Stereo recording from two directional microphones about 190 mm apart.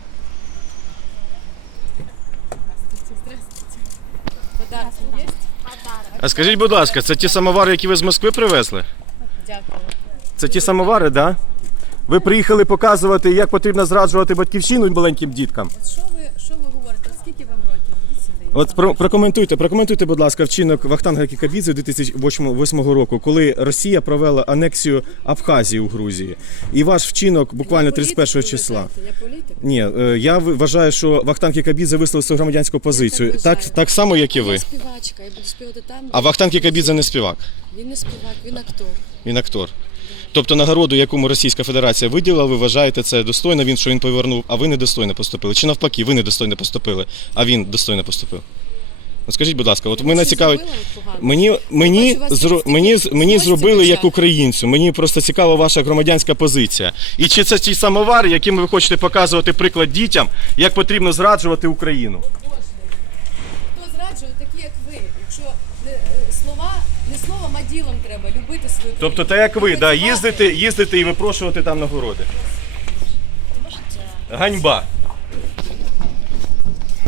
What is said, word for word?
Подарки є? А скажіть, будь ласка, це ті самовари, які ви з Москви привезли? Дякую. Це ті самовари, так? Да? Ви приїхали показувати, як потрібно зраджувати батьківщину маленьким діткам? Що ви, що ви говорите? Скільки вам років? От про, прокоментуйте, прокоментуйте, будь ласка, вчинок Вахтанга Кикабідзе дві тисячі восьмого року, коли Росія провела анексію Абхазії у Грузії. І ваш вчинок буквально тридцять першого числа. Я політик? Ні, я вважаю, що Вахтанг Кикабідзе висловив свою громадянську позицію. Так, так, так само, як і ви. Я співачка, я буду співати там. А Вахтанг Кикабідзе не співак? Він не співак, він актор. Він актор. Тобто нагороду, яку Російська Федерація виділила, ви вважаєте це достойно, він, що він повернув, а ви недостойно поступили? Чи навпаки, ви недостойно поступили, а він достойно поступив? Ну, скажіть, будь ласка, от мене цікавить, мені, мені, зро, мені, мені зробили як українцю, мені просто цікава ваша громадянська позиція. І чи це ті самовари, якими ви хочете показувати приклад дітям, як потрібно зраджувати Україну? Хто зраджує, такі як ви, якщо слова... Не словом, а ділом треба любити свою країну. Тобто так як ви, да, їздити, їздити і випрошувати там нагороди. Ганьба.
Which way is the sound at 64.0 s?
40° left (ahead or behind).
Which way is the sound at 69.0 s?
15° left (ahead or behind).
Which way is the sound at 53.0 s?
55° left (ahead or behind).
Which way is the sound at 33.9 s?
35° left (ahead or behind).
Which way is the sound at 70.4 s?
20° left (ahead or behind).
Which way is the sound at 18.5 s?
35° left (ahead or behind).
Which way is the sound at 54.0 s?
55° left (ahead or behind).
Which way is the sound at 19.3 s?
50° left (ahead or behind).